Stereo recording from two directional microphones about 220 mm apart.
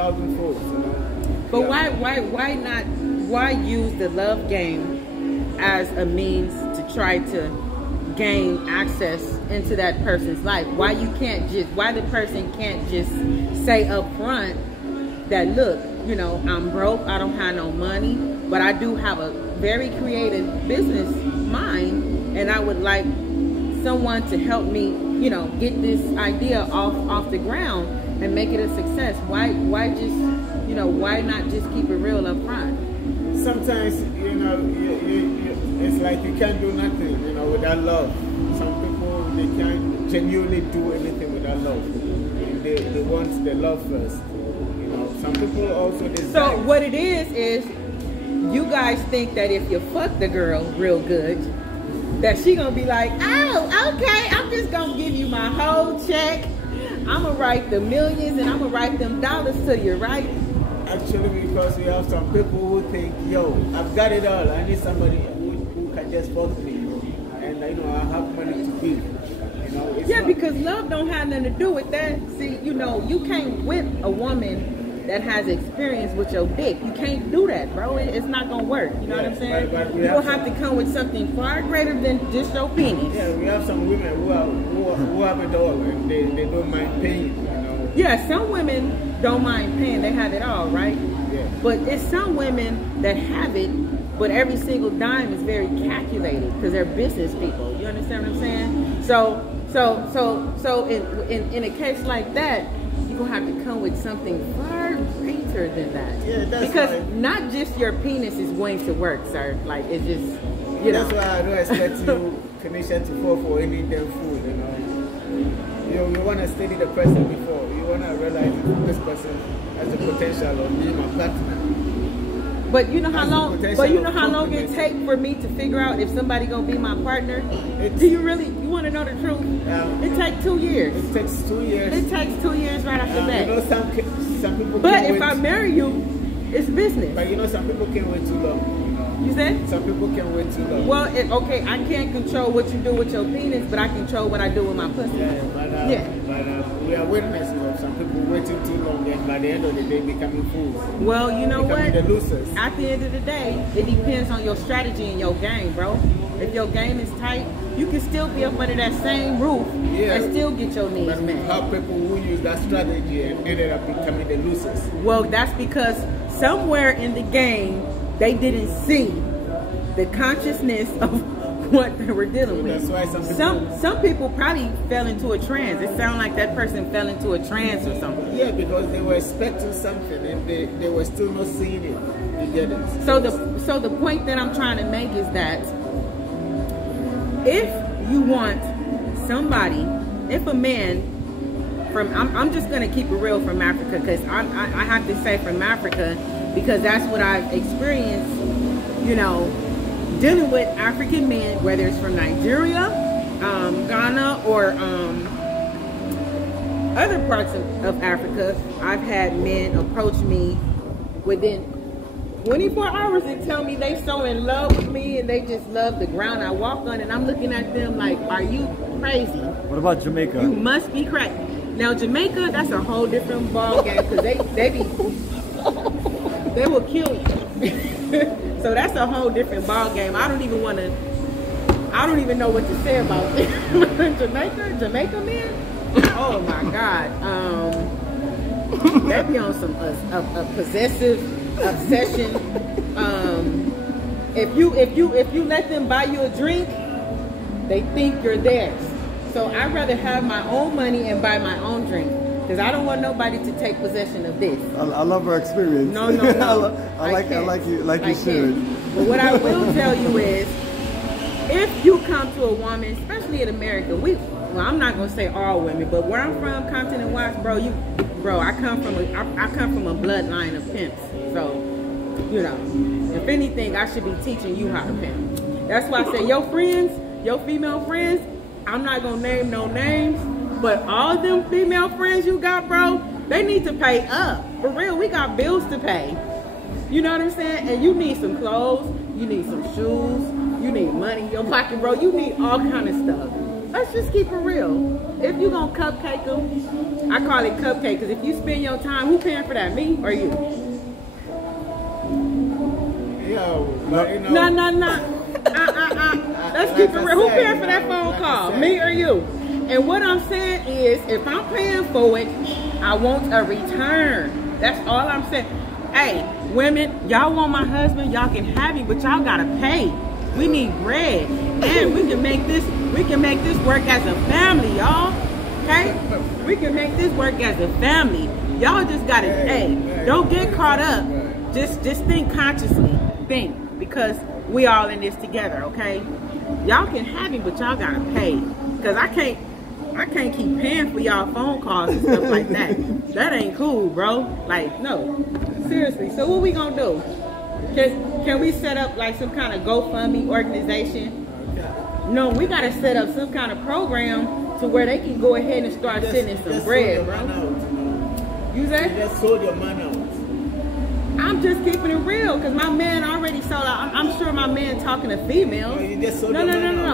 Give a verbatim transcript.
Thousand folks, you know. But yeah. why, why, why not? Why use the love game as a means to try to gain access into that person's life? Why you can't just? Why the person can't just say up front that, look, you know, I'm broke, I don't have no money, but I do have a very creative business mind, and I would like someone to help me, you know, get this idea off off the ground and make it a success. Why why just, you know, why not just keep it real up front? Sometimes, you know, you, you, you, it's like you can't do nothing, you know, without love. Some people, they can't genuinely do anything without love. They, they want the love first. You know, some people also desire. So what it is, is you guys think that if you fuck the girl real good, that she gonna be like, oh, okay, I'm just gonna give you my whole check. I'm gonna write the millions and I'm gonna write them dollars to you, right? Actually, because we have some people who think, yo, I've got it all. I need somebody who, who can just fuck me, and you know, I have money to give. You know, it's yeah, not, because love don't have nothing to do with that. See, you know, you can't whip a woman that has experience with your dick. You can't do that, bro. It's not gonna work. You know yeah, what I'm saying? But, but you will have, have to come with something far greater than just your penis. Yeah, we have some women who are who, are, who have it all, and they, they don't mind paying. You know? Yeah, some women don't mind paying. They have it all, right? Yeah. But it's some women that have it, but every single dime is very calculated because they're business people. You understand what I'm saying? So, so, so, so in in, in a case like that, you're gonna have to come with something far greater than that. Yeah, that's because right. Not just your penis is going to work, sir. Like it's just, you know. That's why I don't expect you, Kanisha, to fall for any damn food. You know, you you want to study the person before. You want to realize this person has the potential of being my partner. But you know how long? But you know how long it takes for me to figure out if somebody gonna be my partner? It's, Do you really? You want to know the truth? Um, it takes two years. It takes two years. It takes two years right after um, that. You know, some some people. But if I marry you, it's business. But you know, some people can't wait too long. You know? You said? Some people can't wait too long. Well, it, okay, I can't control what you do with your penis, but I control what I do with my pussy. Yeah, but uh, yeah. But uh, we are witnesses of some people waiting too long, and by the end of the day, becoming fools. Well, you know what? The losers. At the end of the day, it depends on your strategy and your game, bro. If your game is tight, you can still be up under that same roof yeah. and still get your needs met. We have people who use that strategy and ended up becoming the losers. Well, that's because somewhere in the game, they didn't see the consciousness of what they were dealing with. That's why some people, some, some people probably fell into a trance. It sounded like that person fell into a trance or something. Yeah, because they were expecting something and they, they were still not seeing it. You get it? So the, so the point that I'm trying to make is that if you want somebody, if a man From I'm, I'm just gonna keep it real from Africa, because I, I I have to say from Africa, because that's what I've experienced. You know, dealing with African men, whether it's from Nigeria, um, Ghana, or um, other parts of, of Africa. I've had men approach me within twenty-four hours and tell me they so in love with me and they just love the ground I walk on, and I'm looking at them like, are you crazy? What about Jamaica? You must be crazy. Now Jamaica, that's a whole different ball game, because they they be they will kill you. So that's a whole different ball game. I don't even want to. I don't even know what to say about it. Jamaica, Jamaica men. Oh my God. Um, they be on some a, a, a possessive obsession. Um, if you if you if you let them buy you a drink, they think you're theirs. So I'd rather have my own money and buy my own drink, because I don't want nobody to take possession of this. I, I love our experience. No, no, no. I, I like I, I like you like I you should. But what I will tell you is, if you come to a woman, especially in America, we well, I'm not gonna say all women, but where I'm from, Continent Watch, bro, you, bro, I come from a, I, I come from a bloodline of pimps. So, you know, if anything, I should be teaching you how to pimp. That's why I say your friends, your female friends. I'm not gonna name no names, but all them female friends you got, bro, they need to pay up. For real, we got bills to pay. You know what I'm saying? And you need some clothes, you need some shoes, you need money in your pocket, bro. You need all kind of stuff. Let's just keep it real. If you gonna cupcake them, I call it cupcake, because if you spend your time, who paying for that, me or you? Yo, no, no, no, no. Uh, uh, uh. Let's keep it real. Who paying for that phone call? Me or you? And what I'm saying is, if I'm paying for it, I want a return. That's all I'm saying. Hey, women, y'all want my husband, y'all can have him, but y'all gotta pay. We need bread. And we can make this, we can make this work as a family, y'all. Okay? We can make this work as a family. Y'all just gotta, hey, don't get caught up. Just just think consciously. Think. Because we all in this together, okay? Y'all can have him, but y'all gotta pay. Cause I can't, I can't keep paying for y'all phone calls and stuff like that. That ain't cool, bro. Like, no, seriously. So what we gonna do? Can can we set up like some kind of GoFundMe organization? No, we gotta set up some kind of program to where they can go ahead and start sending some bread, bro. You say? You just sold your man out. I'm just keeping it real, because my man already sold out. I'm, I'm sure my man talking to females. No, no, no, no, no.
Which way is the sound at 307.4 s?
5° left (ahead or behind).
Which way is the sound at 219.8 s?
10° left (ahead or behind).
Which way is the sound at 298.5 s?
5° left (ahead or behind).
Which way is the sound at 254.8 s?
15° left (ahead or behind).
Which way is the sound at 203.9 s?
5° left (ahead or behind).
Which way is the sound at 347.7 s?
5° left (ahead or behind).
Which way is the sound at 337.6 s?
5° left (ahead or behind).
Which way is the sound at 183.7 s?
5° left (ahead or behind).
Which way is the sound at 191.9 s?
5° left (ahead or behind).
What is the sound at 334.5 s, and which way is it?
Speech, 5° left (ahead or behind).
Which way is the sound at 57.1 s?
5° left (ahead or behind).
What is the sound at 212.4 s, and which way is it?
Speech, 5° left (ahead or behind).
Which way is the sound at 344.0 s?
5° left (ahead or behind).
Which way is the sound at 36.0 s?
40° left (ahead or behind).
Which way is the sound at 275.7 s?
5° left (ahead or behind).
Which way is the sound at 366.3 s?
5° left (ahead or behind).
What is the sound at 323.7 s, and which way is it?
Speech, centre (ahead or behind).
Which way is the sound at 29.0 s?
5° left (ahead or behind).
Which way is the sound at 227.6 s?
Centre (ahead or behind).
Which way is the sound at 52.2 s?
Centre (ahead or behind).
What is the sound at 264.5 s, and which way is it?
A woman's voice, 5° left (ahead or behind).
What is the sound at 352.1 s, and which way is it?
Speech, 5° left (ahead or behind).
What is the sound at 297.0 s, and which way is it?
A man's voice, 5° left (ahead or behind).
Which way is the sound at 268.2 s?
5° left (ahead or behind).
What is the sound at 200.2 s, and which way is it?
A woman's voice, 5° left (ahead or behind).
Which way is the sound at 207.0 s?
10° left (ahead or behind).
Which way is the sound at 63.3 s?
45° left (ahead or behind).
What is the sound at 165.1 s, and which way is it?
A woman's voice, 5° left (ahead or behind).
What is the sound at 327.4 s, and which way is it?
Speech, centre (ahead or behind).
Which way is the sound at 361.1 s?
5° left (ahead or behind).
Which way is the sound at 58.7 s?
5° left (ahead or behind).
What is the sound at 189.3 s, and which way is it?
A woman's voice, 5° left (ahead or behind).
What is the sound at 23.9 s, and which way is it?
Speech, centre (ahead or behind).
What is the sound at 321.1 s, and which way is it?
Speech, 5° left (ahead or behind).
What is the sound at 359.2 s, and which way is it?
Speech, 45° left (ahead or behind).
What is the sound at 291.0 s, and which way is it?
A woman's voice, 5° left (ahead or behind).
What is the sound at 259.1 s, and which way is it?
A man's voice, 10° left (ahead or behind).